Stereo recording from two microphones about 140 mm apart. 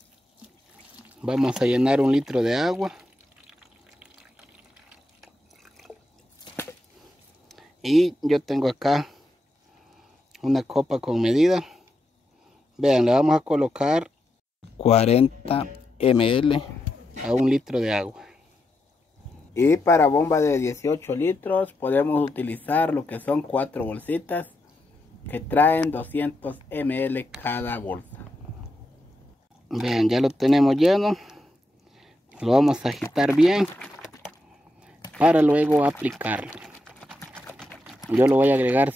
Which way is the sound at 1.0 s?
5° right (ahead or behind).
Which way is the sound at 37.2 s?
10° left (ahead or behind).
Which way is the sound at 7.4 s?
Centre (ahead or behind).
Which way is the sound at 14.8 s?
50° left (ahead or behind).